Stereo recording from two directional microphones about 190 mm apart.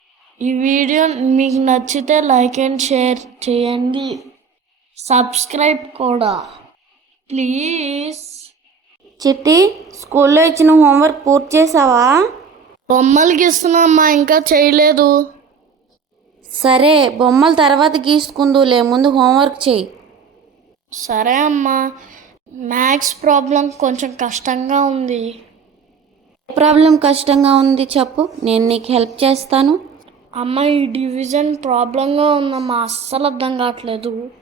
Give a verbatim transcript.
ఈ వీడియో మీకు నచ్చితే లైక్ అండ్ షేర్ చేయండి, సబ్స్క్రైబ్ కూడా ప్లీజ్. చిట్టి, స్కూల్లో ఇచ్చిన హోంవర్క్ పూర్తి చేసావా? బొమ్మలు గీస్తున్నామ్మా, ఇంకా చేయలేదు. సరే, బొమ్మలు తర్వాత గీసుకుందులే, ముందు హోంవర్క్ చెయ్యి. సరే అమ్మా. మ్యాథ్స్ ప్రాబ్లం కొంచెం కష్టంగా ఉంది. ఏ ప్రాబ్లం కష్టంగా ఉంది చెప్పు, నేను నీకు హెల్ప్ చేస్తాను. అమ్మ, ఈ డివిజన్ ప్రాబ్లంగా ఉందమ్మా, అస్సలు అర్థం కావట్లేదు.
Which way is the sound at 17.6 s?
Centre (ahead or behind).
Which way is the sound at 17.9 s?
25° right (ahead or behind).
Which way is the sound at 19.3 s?
Centre (ahead or behind).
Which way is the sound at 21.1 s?
40° right (ahead or behind).